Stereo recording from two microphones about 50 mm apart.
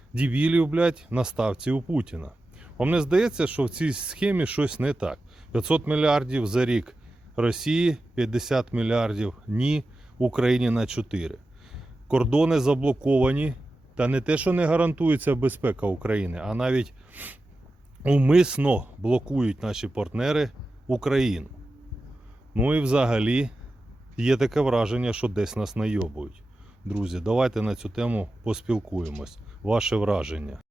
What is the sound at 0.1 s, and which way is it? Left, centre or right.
Speech, right.